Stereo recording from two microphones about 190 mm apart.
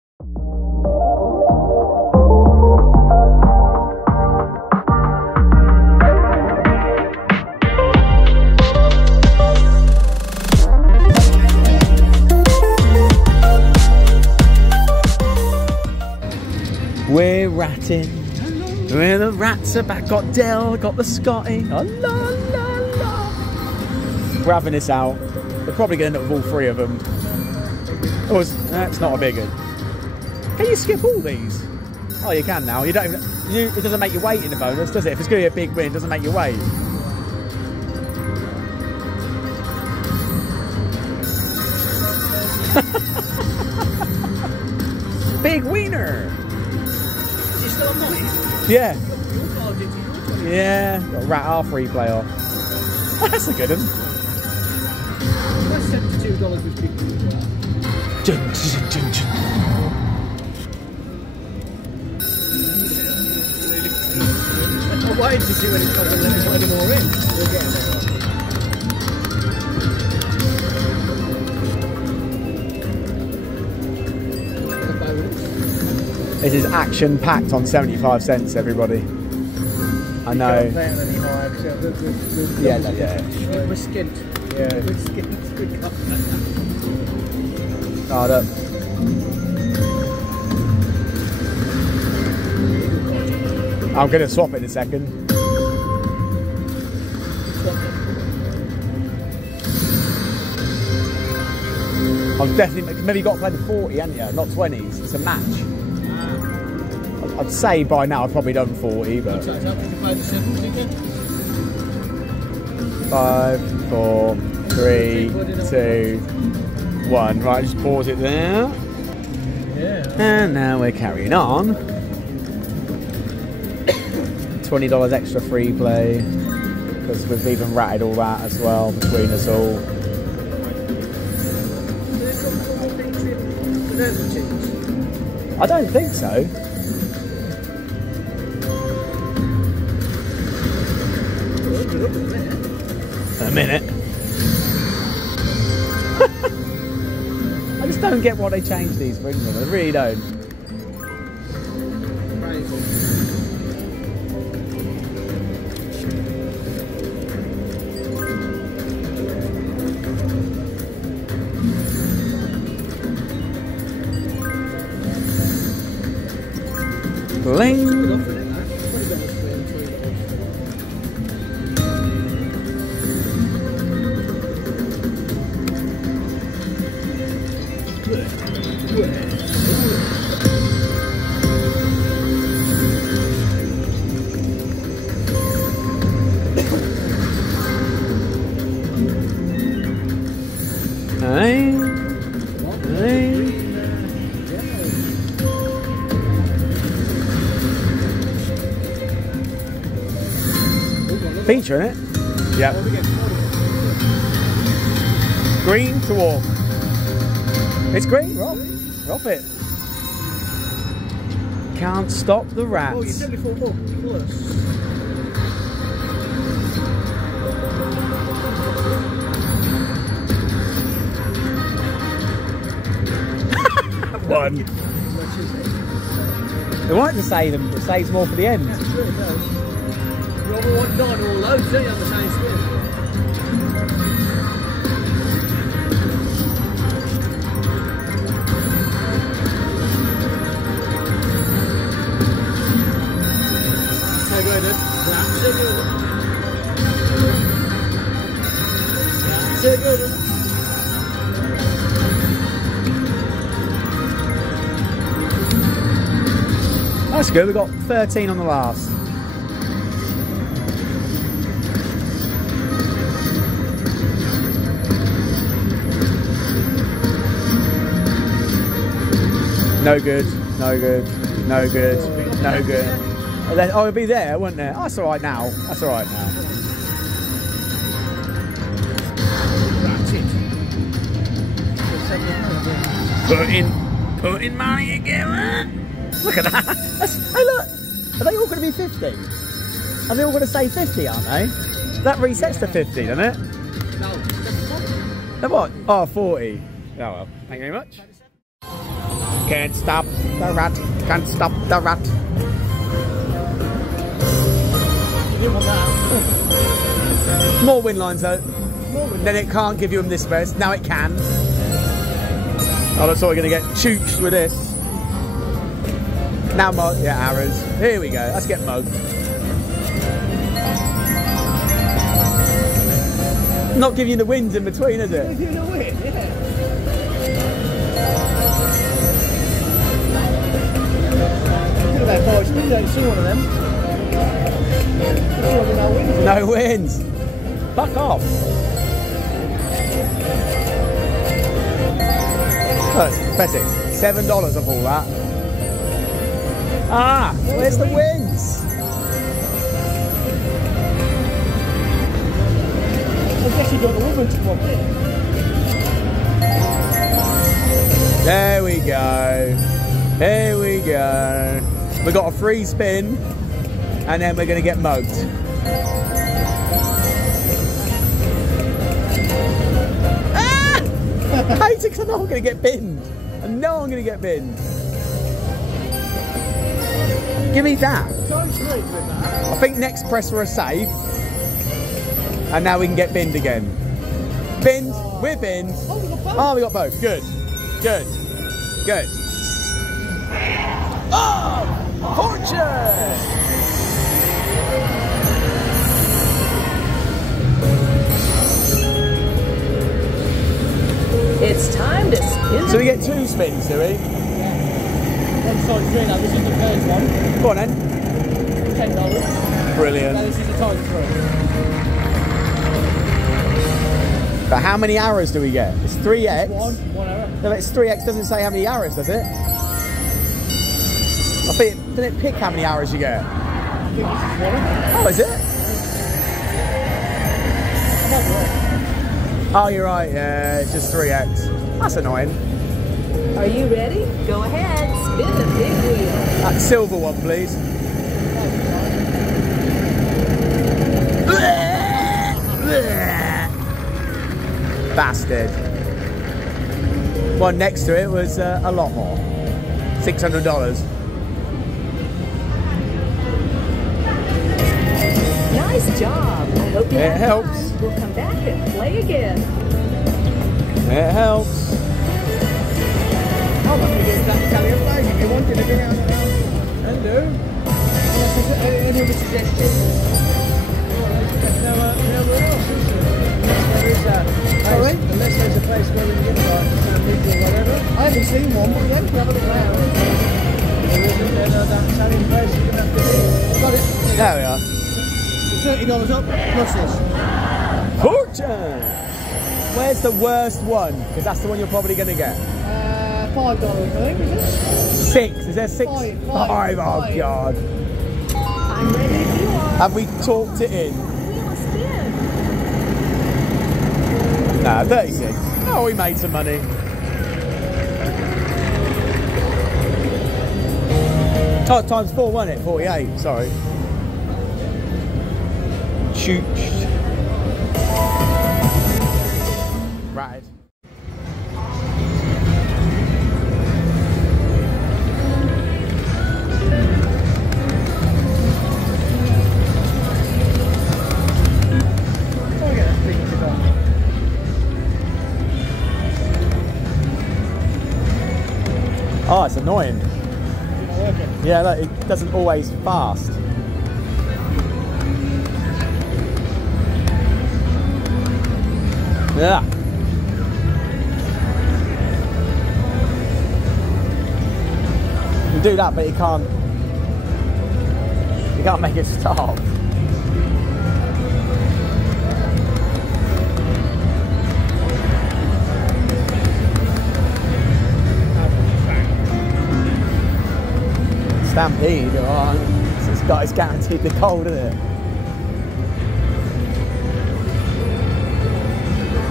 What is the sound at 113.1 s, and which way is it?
Speech, centre (ahead or behind).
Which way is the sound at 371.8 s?
10° right (ahead or behind).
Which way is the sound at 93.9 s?
Centre (ahead or behind).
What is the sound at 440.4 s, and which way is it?
Vehicle, centre (ahead or behind).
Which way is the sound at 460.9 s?
5° left (ahead or behind).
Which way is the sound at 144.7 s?
15° right (ahead or behind).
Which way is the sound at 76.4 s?
Centre (ahead or behind).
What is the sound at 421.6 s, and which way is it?
Speech, 10° right (ahead or behind).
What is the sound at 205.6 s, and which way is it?
Speech, 5° right (ahead or behind).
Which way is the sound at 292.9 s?
10° right (ahead or behind).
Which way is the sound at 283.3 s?
5° right (ahead or behind).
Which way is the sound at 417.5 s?
15° right (ahead or behind).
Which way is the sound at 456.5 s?
Centre (ahead or behind).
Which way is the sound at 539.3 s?
15° right (ahead or behind).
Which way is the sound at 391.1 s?
5° left (ahead or behind).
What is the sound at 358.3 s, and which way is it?
Music, centre (ahead or behind).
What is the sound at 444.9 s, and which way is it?
Music, centre (ahead or behind).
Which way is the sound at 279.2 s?
20° right (ahead or behind).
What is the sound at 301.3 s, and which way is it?
Speech, centre (ahead or behind).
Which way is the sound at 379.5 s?
Centre (ahead or behind).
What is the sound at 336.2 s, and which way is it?
Speech, centre (ahead or behind).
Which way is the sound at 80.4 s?
Centre (ahead or behind).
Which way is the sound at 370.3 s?
Centre (ahead or behind).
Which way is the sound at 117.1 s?
5° right (ahead or behind).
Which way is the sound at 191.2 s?
Centre (ahead or behind).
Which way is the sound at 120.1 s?
5° right (ahead or behind).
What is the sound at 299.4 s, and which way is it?
Speech, centre (ahead or behind).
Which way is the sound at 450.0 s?
5° right (ahead or behind).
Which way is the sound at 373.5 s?
5° right (ahead or behind).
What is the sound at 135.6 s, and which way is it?
Speech, 5° left (ahead or behind).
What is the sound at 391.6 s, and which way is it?
Speech, 10° right (ahead or behind).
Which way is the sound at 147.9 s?
10° right (ahead or behind).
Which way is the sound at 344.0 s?
Centre (ahead or behind).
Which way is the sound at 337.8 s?
5° right (ahead or behind).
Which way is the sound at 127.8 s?
10° left (ahead or behind).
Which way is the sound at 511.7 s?
5° right (ahead or behind).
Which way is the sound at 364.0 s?
Centre (ahead or behind).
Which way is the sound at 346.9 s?
Centre (ahead or behind).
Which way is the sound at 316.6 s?
Centre (ahead or behind).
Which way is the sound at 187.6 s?
20° right (ahead or behind).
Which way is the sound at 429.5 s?
10° right (ahead or behind).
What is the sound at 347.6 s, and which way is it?
Music, centre (ahead or behind).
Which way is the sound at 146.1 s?
Centre (ahead or behind).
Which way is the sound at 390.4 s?
10° right (ahead or behind).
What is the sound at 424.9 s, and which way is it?
Speech, centre (ahead or behind).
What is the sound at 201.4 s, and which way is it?
Music, centre (ahead or behind).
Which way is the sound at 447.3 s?
Centre (ahead or behind).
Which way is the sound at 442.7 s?
Centre (ahead or behind).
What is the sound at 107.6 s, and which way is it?
Speech, centre (ahead or behind).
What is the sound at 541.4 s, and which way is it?
Speech, 15° right (ahead or behind).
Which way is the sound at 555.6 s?
25° right (ahead or behind).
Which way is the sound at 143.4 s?
Centre (ahead or behind).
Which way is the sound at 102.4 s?
Centre (ahead or behind).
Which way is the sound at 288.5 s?
15° left (ahead or behind).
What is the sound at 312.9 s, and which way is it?
Speech, 5° left (ahead or behind).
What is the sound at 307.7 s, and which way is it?
Speech, centre (ahead or behind).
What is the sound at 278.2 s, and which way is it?
Music, 5° left (ahead or behind).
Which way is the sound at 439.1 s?
Centre (ahead or behind).